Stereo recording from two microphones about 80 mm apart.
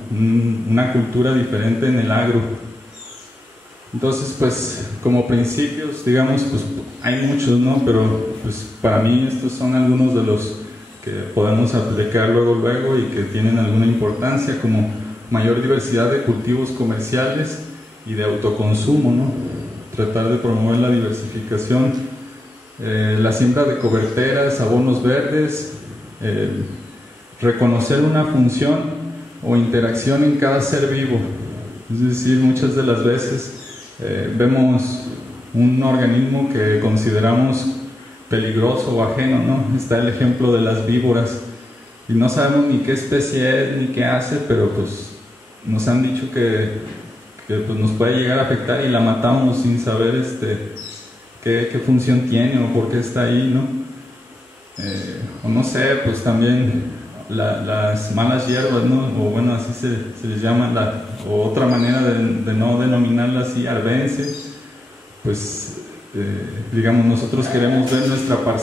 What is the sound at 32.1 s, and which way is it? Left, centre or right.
A man's voice, right.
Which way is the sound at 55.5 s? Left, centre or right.
Right.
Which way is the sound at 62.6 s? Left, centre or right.
Right.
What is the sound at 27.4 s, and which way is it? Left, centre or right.
A man's voice, right.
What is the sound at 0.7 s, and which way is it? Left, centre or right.
A man's voice, right.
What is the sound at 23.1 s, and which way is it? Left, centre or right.
A man's voice, right.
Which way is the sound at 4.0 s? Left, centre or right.
Right.